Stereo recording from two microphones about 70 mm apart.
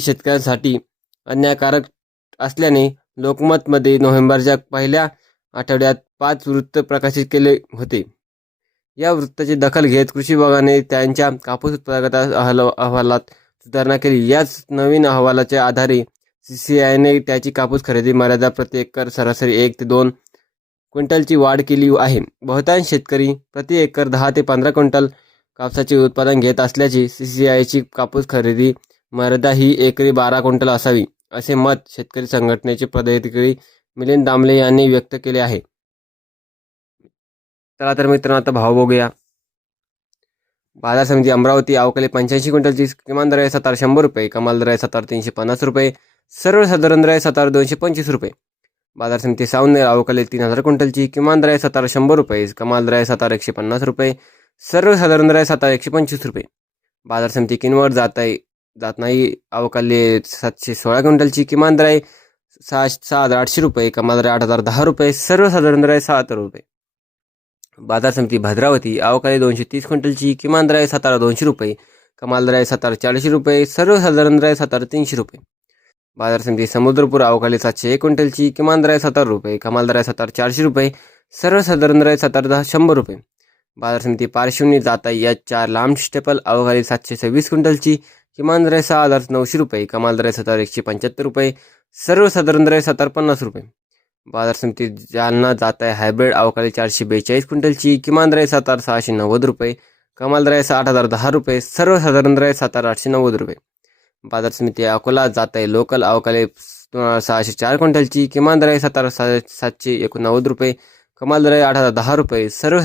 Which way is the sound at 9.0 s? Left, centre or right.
Left.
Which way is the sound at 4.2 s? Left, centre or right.
Left.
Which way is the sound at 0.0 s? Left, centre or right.
Left.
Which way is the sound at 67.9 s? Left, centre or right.
Left.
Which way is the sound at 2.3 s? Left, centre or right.
Left.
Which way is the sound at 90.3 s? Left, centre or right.
Left.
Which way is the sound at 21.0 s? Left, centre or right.
Left.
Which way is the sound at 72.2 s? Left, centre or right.
Left.